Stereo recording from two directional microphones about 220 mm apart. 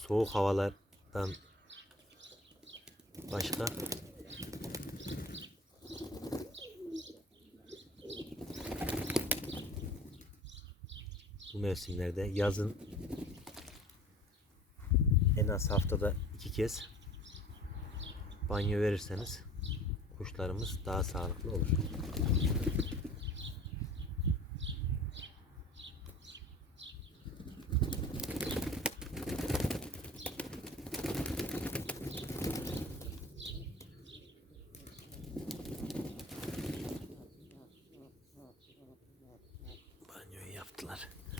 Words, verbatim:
soğuk havalardan başka bu mevsimlerde yazın en az haftada iki kez banyo verirseniz kuşlarımız daha sağlıklı olur. Banyoyu yaptılar.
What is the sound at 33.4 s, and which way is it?
Bird, 55° right (ahead or behind).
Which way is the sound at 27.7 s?
20° left (ahead or behind).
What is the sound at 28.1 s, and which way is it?
Bird flight, 5° right (ahead or behind).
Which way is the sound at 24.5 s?
55° right (ahead or behind).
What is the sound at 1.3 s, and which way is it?
Bird, 55° right (ahead or behind).